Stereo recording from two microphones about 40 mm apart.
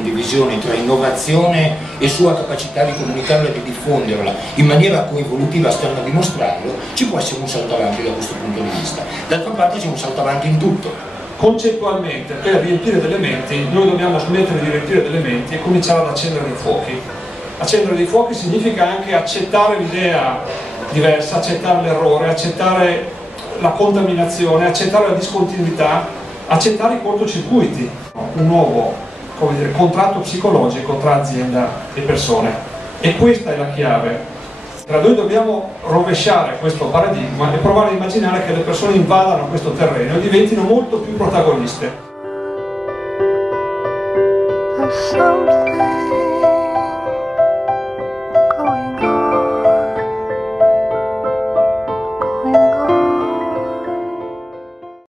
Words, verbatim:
Divisione tra innovazione e sua capacità di comunicarla e di diffonderla in maniera coevolutiva stanno a dimostrarlo, ci può essere un salto avanti da questo punto di vista. D'altra parte c'è un salto avanti in tutto. Concettualmente, per riempire delle menti, noi dobbiamo smettere di riempire delle menti e cominciare ad accendere dei fuochi. Accendere dei fuochi significa anche accettare l'idea diversa, accettare l'errore, accettare la contaminazione, accettare la discontinuità, accettare i cortocircuiti. Un nuovo come dire, contratto psicologico tra azienda e persone, e questa è la chiave. Noi dobbiamo rovesciare questo paradigma e provare a immaginare che le persone invadano questo terreno e diventino molto più protagoniste.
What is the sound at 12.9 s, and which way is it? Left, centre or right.
A man's voice, centre.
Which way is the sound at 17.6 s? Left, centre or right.
Centre.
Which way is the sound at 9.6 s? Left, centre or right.
Centre.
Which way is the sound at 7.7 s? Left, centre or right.
Centre.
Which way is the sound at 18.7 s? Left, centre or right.
Centre.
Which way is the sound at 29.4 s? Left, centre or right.
Centre.